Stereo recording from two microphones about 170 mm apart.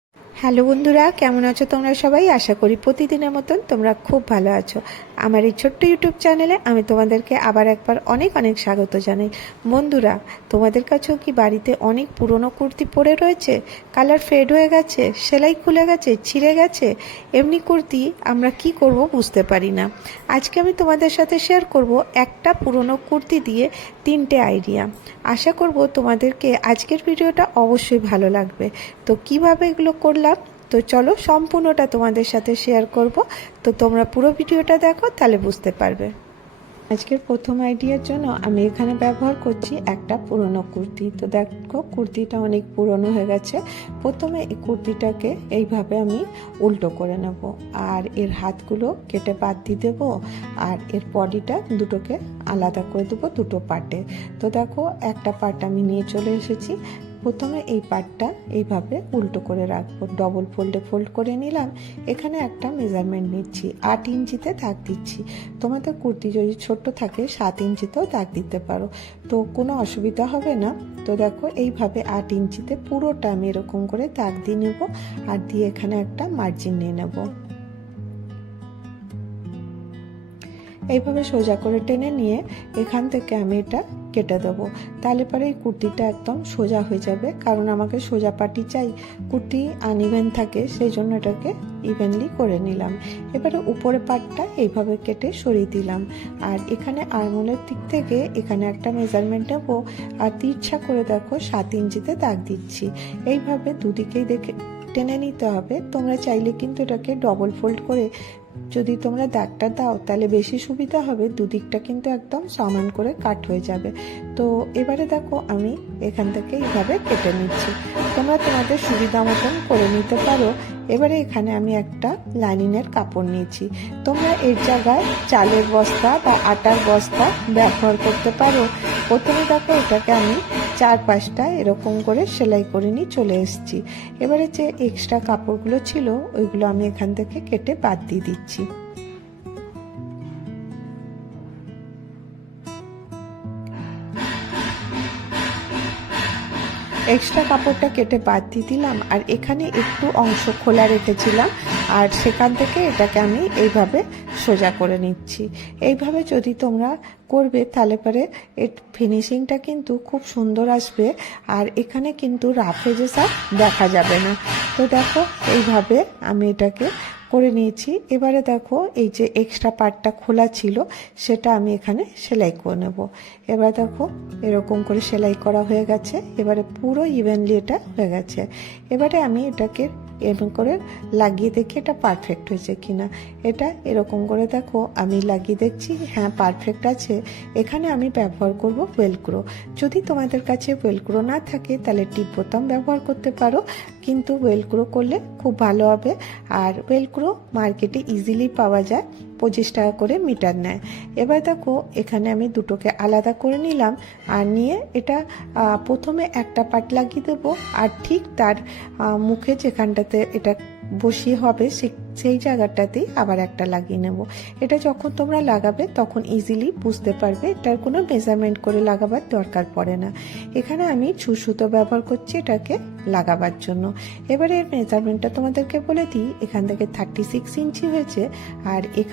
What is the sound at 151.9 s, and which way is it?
A woman's voice, 50° right (ahead or behind).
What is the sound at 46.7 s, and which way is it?
Speech, 35° right (ahead or behind).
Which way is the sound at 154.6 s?
45° right (ahead or behind).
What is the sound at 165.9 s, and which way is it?
Speech, 45° right (ahead or behind).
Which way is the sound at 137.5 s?
45° right (ahead or behind).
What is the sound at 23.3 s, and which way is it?
A woman's voice, 55° right (ahead or behind).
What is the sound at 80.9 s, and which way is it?
Speech, 40° right (ahead or behind).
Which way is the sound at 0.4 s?
55° right (ahead or behind).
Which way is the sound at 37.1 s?
40° right (ahead or behind).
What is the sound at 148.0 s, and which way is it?
A woman's voice, 45° right (ahead or behind).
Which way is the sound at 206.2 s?
45° right (ahead or behind).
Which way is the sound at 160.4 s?
40° right (ahead or behind).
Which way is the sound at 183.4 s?
45° right (ahead or behind).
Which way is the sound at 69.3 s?
35° right (ahead or behind).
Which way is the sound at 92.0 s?
40° right (ahead or behind).